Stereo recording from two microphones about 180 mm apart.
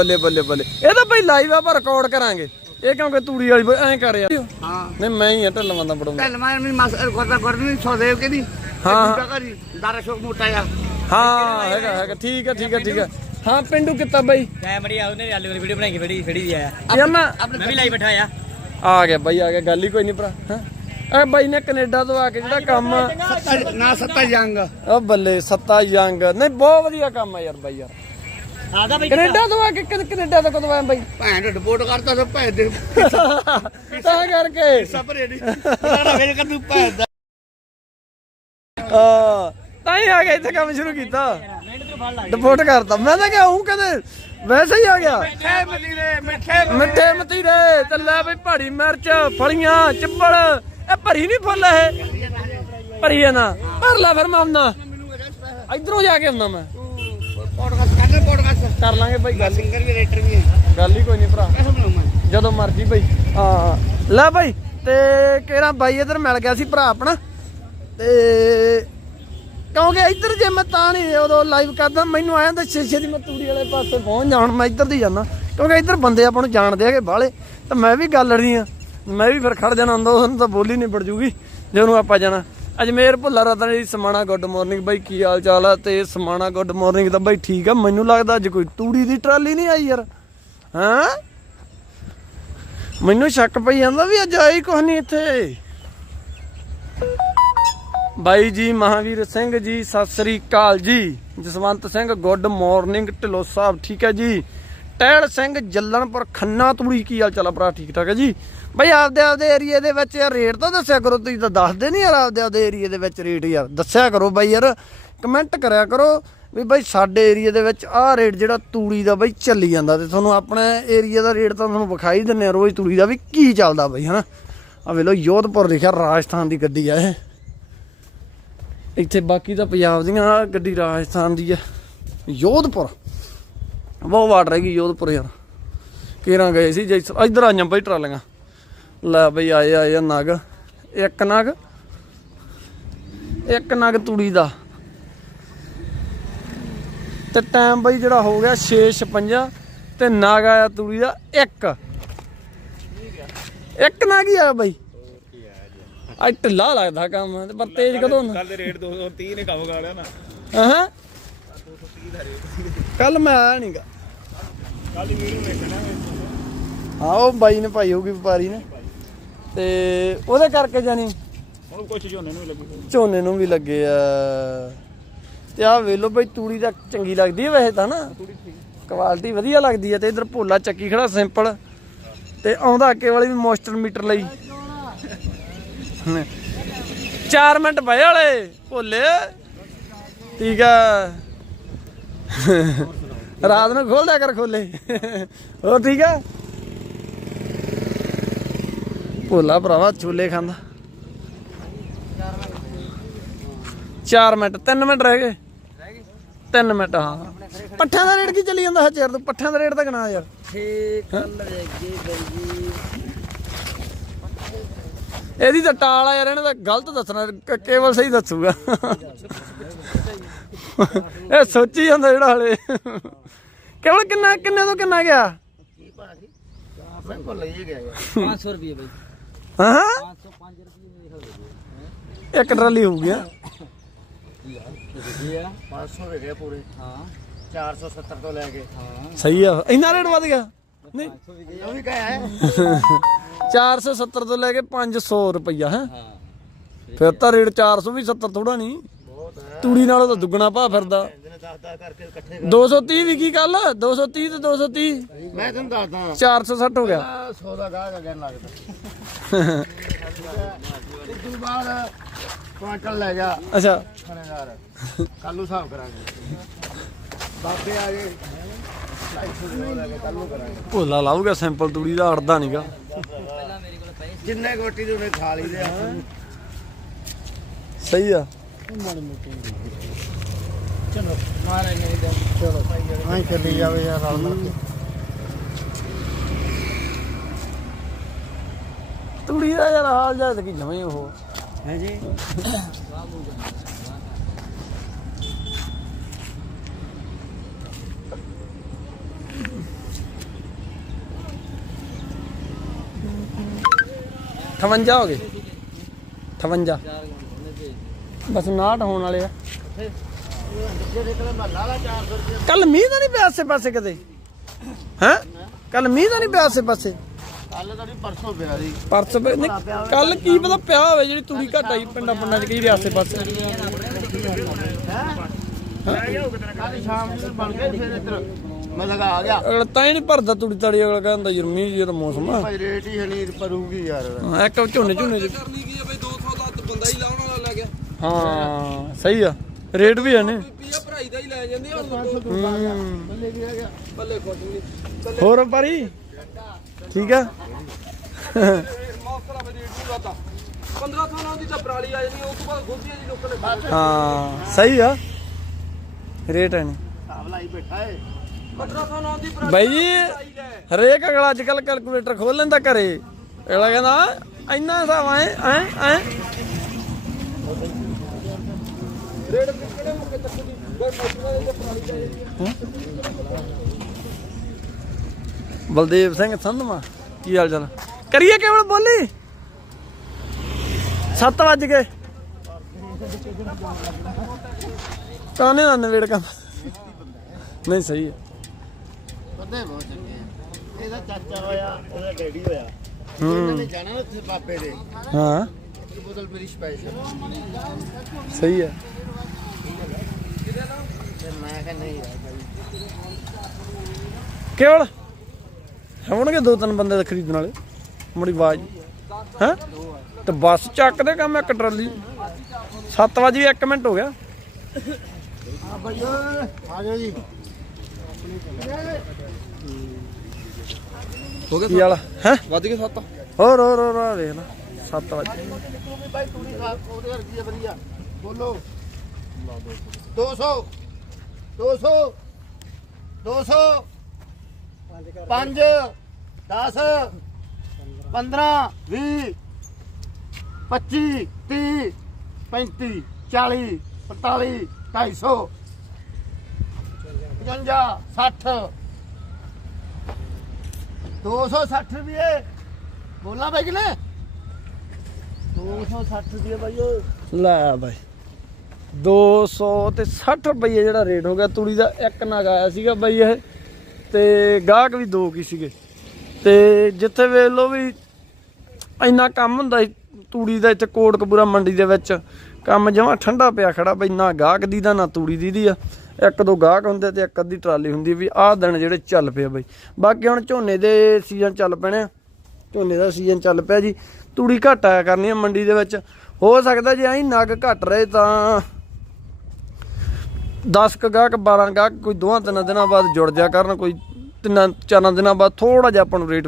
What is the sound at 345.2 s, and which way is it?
Speech, 50° right (ahead or behind).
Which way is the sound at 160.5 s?
30° left (ahead or behind).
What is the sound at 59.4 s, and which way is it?
Speech, 45° left (ahead or behind).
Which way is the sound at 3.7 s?
35° left (ahead or behind).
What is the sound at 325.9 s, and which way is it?
Speech, 5° left (ahead or behind).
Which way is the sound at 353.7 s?
15° left (ahead or behind).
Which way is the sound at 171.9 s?
35° left (ahead or behind).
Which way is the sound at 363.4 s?
30° left (ahead or behind).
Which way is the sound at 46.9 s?
20° left (ahead or behind).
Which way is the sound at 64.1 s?
5° right (ahead or behind).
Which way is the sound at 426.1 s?
5° left (ahead or behind).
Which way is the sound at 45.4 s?
Centre (ahead or behind).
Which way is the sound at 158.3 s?
70° left (ahead or behind).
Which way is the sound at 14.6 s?
70° left (ahead or behind).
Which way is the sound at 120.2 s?
35° left (ahead or behind).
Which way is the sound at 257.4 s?
15° right (ahead or behind).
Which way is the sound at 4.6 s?
20° left (ahead or behind).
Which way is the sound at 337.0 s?
75° left (ahead or behind).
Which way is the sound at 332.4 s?
5° right (ahead or behind).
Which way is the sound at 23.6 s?
45° left (ahead or behind).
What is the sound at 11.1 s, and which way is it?
A man's voice, 15° left (ahead or behind).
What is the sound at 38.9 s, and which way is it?
Speech, 5° right (ahead or behind).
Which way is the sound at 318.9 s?
40° left (ahead or behind).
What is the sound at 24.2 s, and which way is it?
Speech, 70° left (ahead or behind).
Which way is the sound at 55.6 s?
25° left (ahead or behind).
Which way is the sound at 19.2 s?
25° left (ahead or behind).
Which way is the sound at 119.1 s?
15° left (ahead or behind).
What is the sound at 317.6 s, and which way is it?
Speech, centre (ahead or behind).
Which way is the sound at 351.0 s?
Centre (ahead or behind).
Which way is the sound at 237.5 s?
15° right (ahead or behind).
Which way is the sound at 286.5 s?
65° right (ahead or behind).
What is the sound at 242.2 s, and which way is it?
Speech, 30° left (ahead or behind).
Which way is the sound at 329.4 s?
35° left (ahead or behind).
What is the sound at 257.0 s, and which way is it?
Speech, 30° right (ahead or behind).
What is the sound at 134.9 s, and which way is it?
Speech, 20° left (ahead or behind).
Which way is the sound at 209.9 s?
15° left (ahead or behind).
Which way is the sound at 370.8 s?
35° left (ahead or behind).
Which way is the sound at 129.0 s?
35° left (ahead or behind).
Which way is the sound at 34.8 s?
65° left (ahead or behind).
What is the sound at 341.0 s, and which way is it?
Speech, 65° left (ahead or behind).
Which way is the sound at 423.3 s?
15° left (ahead or behind).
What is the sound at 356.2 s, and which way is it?
Speech, 15° left (ahead or behind).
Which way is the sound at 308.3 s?
20° left (ahead or behind).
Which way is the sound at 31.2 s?
60° left (ahead or behind).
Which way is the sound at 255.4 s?
45° right (ahead or behind).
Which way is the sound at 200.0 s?
5° left (ahead or behind).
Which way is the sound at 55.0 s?
30° right (ahead or behind).